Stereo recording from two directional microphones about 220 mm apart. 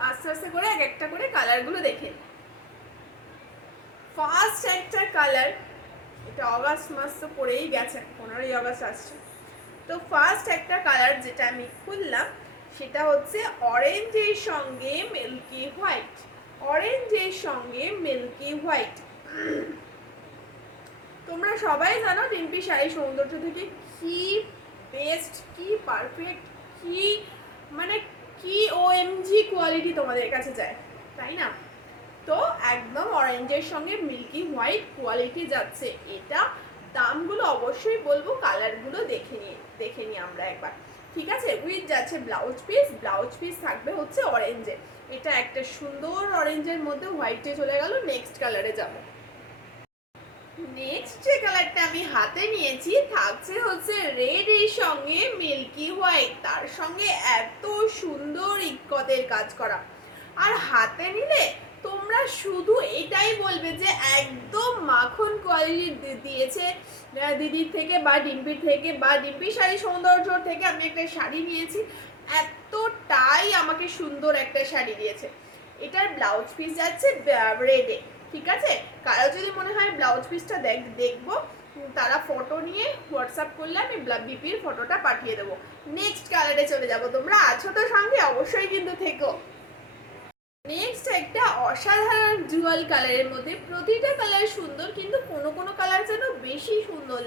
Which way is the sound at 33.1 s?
20° left (ahead or behind).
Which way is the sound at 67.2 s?
15° left (ahead or behind).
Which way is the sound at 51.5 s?
15° left (ahead or behind).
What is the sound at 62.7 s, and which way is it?
A woman's voice, 15° left (ahead or behind).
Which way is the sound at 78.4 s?
15° left (ahead or behind).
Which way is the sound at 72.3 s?
15° left (ahead or behind).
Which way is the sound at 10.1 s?
15° left (ahead or behind).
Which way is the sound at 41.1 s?
15° left (ahead or behind).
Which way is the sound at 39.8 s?
15° left (ahead or behind).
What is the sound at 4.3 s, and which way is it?
A woman's voice, 15° left (ahead or behind).